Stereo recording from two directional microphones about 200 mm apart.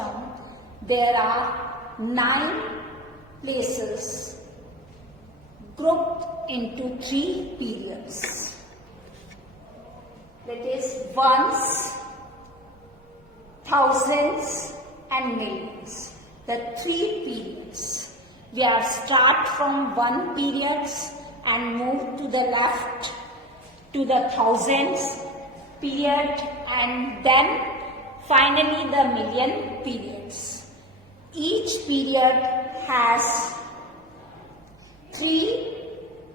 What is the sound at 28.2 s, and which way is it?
A woman's voice, 35° right (ahead or behind).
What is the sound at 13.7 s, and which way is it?
A woman's voice, 10° right (ahead or behind).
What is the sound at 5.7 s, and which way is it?
A woman's voice, 25° right (ahead or behind).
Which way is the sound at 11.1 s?
10° right (ahead or behind).